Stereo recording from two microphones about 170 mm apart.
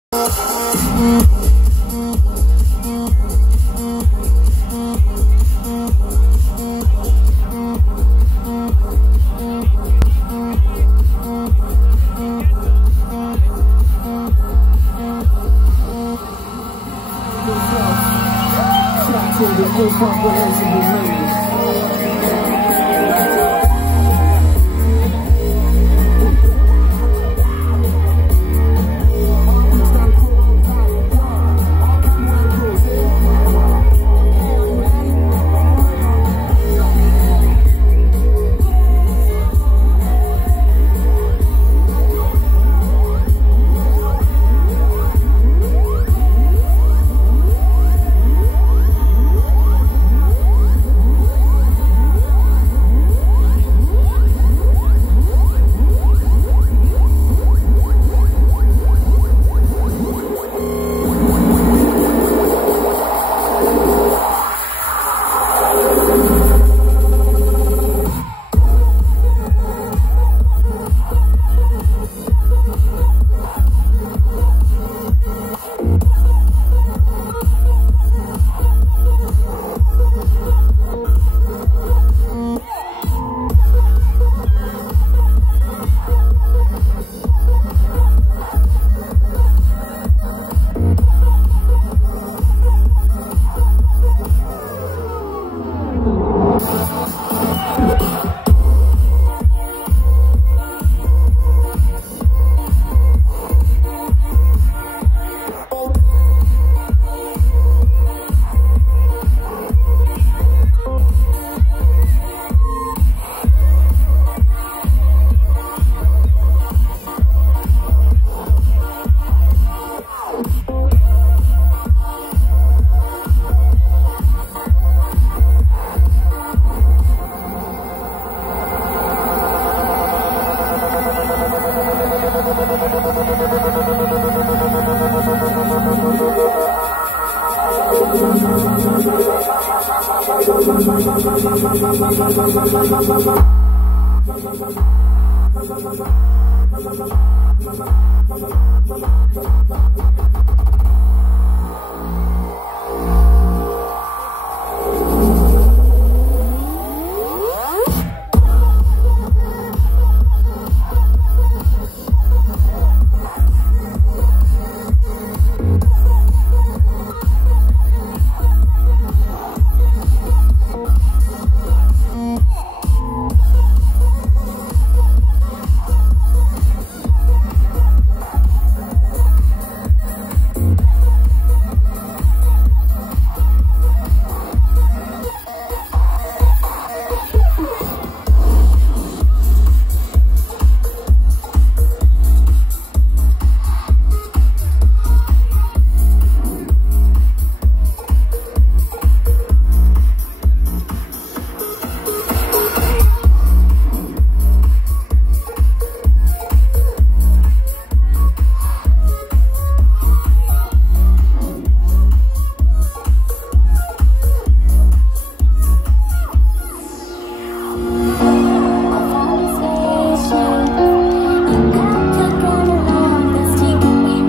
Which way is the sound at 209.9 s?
30° left (ahead or behind).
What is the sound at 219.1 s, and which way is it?
Music, 30° left (ahead or behind).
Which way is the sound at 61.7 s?
30° left (ahead or behind).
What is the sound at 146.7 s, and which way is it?
Music, 40° left (ahead or behind).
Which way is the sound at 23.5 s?
35° left (ahead or behind).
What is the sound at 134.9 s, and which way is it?
Music, 35° left (ahead or behind).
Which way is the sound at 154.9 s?
30° left (ahead or behind).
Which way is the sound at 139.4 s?
35° left (ahead or behind).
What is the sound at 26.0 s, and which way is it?
Music, 30° left (ahead or behind).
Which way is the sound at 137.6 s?
35° left (ahead or behind).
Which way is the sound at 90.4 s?
30° left (ahead or behind).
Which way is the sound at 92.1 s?
20° left (ahead or behind).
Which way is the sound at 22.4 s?
30° left (ahead or behind).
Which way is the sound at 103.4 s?
30° left (ahead or behind).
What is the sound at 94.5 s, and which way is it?
Music, 20° left (ahead or behind).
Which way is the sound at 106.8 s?
30° left (ahead or behind).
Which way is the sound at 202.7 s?
25° left (ahead or behind).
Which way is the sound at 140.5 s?
30° left (ahead or behind).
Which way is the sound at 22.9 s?
10° left (ahead or behind).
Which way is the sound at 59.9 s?
30° left (ahead or behind).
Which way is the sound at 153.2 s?
25° left (ahead or behind).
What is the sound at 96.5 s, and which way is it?
Music, 20° left (ahead or behind).